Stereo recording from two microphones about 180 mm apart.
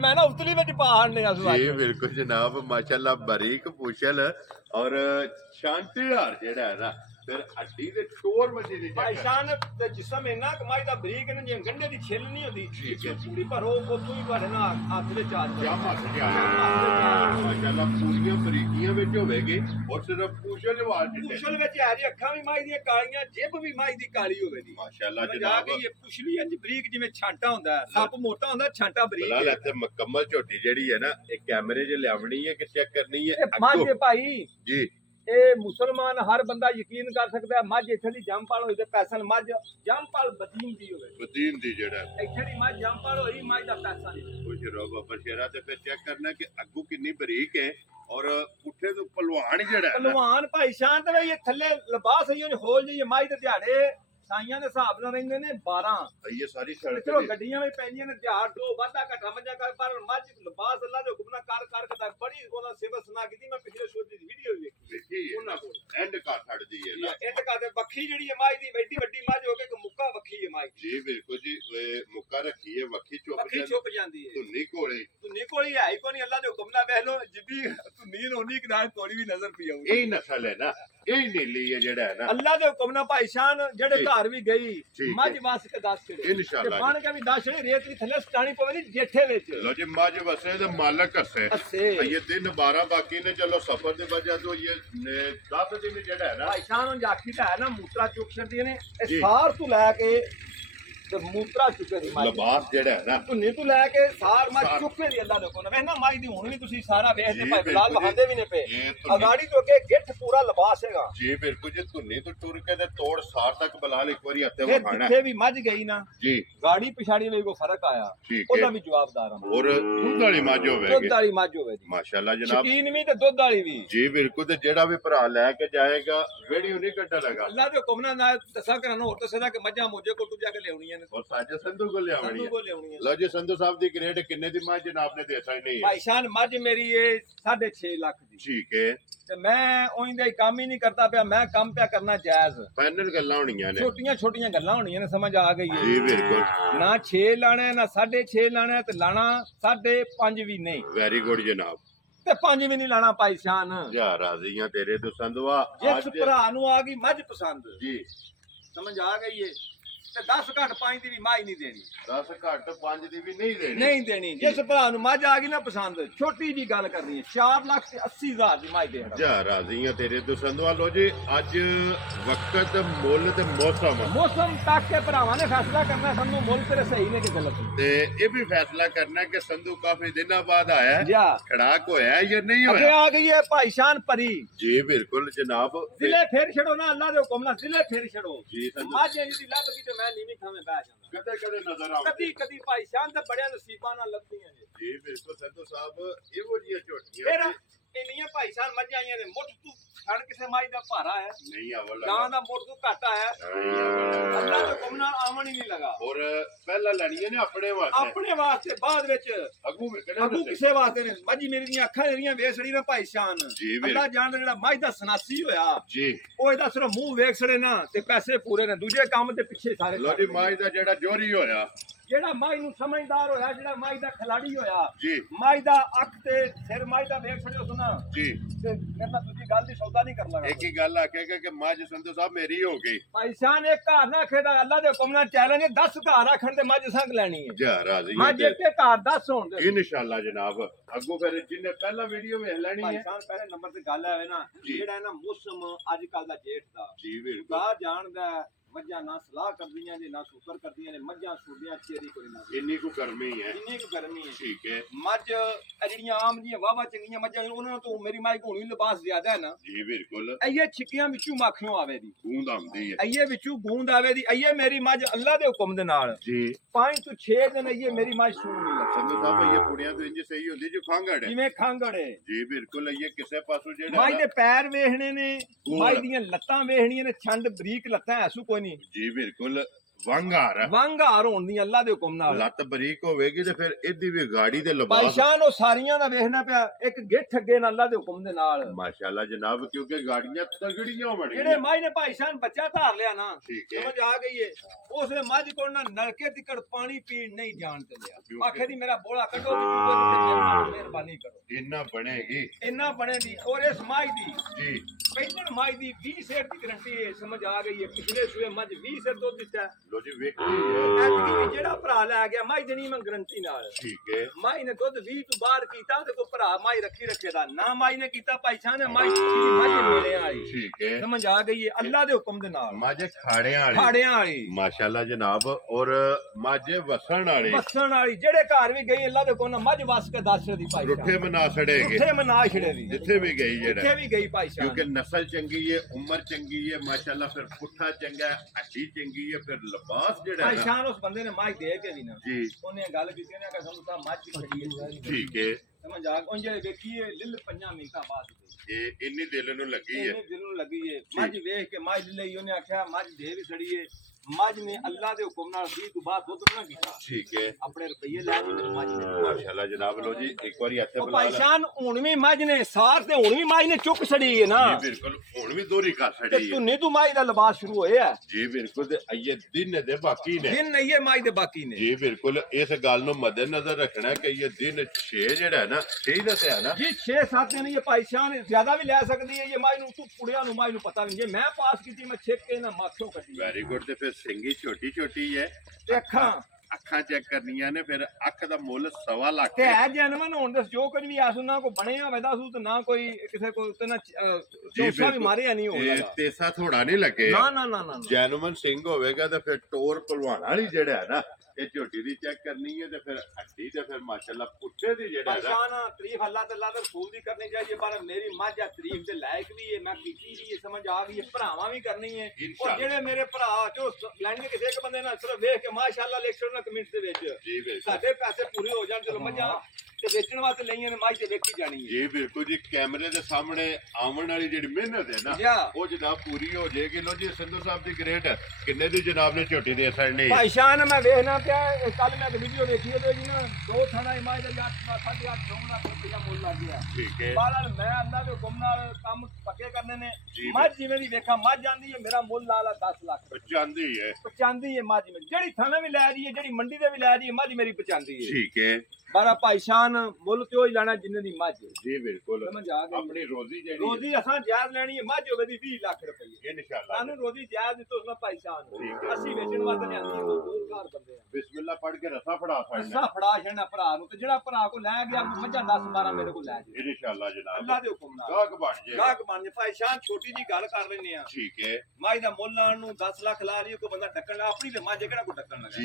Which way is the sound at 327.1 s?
40° right (ahead or behind).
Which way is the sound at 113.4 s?
40° right (ahead or behind).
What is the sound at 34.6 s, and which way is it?
A man's voice, 20° right (ahead or behind).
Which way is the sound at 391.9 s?
70° right (ahead or behind).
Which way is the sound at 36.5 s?
Centre (ahead or behind).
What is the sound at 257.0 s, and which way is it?
A man's voice, 45° left (ahead or behind).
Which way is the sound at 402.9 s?
20° left (ahead or behind).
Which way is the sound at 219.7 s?
20° right (ahead or behind).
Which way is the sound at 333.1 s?
60° right (ahead or behind).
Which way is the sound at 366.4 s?
40° right (ahead or behind).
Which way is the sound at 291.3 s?
40° left (ahead or behind).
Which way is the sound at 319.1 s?
40° left (ahead or behind).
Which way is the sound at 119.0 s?
40° right (ahead or behind).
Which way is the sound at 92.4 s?
55° right (ahead or behind).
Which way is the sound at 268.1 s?
55° right (ahead or behind).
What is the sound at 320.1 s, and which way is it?
A man's voice, 65° left (ahead or behind).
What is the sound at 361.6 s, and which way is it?
A man's voice, 40° right (ahead or behind).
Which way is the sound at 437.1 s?
50° right (ahead or behind).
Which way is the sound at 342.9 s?
50° right (ahead or behind).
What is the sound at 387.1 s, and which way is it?
A man's voice, 70° right (ahead or behind).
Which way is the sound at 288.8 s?
5° right (ahead or behind).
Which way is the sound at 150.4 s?
50° right (ahead or behind).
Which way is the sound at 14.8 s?
40° left (ahead or behind).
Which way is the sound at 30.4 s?
25° left (ahead or behind).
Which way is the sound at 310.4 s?
25° left (ahead or behind).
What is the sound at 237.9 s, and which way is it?
Speech, 50° right (ahead or behind).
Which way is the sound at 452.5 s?
35° left (ahead or behind).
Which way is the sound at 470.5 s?
45° left (ahead or behind).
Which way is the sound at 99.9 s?
20° right (ahead or behind).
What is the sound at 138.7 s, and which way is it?
Speech, 40° right (ahead or behind).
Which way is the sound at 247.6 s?
30° left (ahead or behind).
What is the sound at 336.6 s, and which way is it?
A man's voice, 65° right (ahead or behind).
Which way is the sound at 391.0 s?
45° right (ahead or behind).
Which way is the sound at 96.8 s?
15° right (ahead or behind).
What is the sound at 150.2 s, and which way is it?
A man's voice, 65° right (ahead or behind).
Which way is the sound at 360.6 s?
40° right (ahead or behind).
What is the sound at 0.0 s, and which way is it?
A man's voice, 25° left (ahead or behind).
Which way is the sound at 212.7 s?
70° left (ahead or behind).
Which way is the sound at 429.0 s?
55° left (ahead or behind).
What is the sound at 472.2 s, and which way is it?
A man's voice, 50° left (ahead or behind).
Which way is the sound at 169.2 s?
55° right (ahead or behind).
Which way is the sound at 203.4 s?
20° right (ahead or behind).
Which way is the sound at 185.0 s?
15° right (ahead or behind).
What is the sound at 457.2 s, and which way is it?
A man's voice, 40° left (ahead or behind).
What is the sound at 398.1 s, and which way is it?
Speech, 40° right (ahead or behind).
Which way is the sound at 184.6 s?
35° right (ahead or behind).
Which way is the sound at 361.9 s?
65° right (ahead or behind).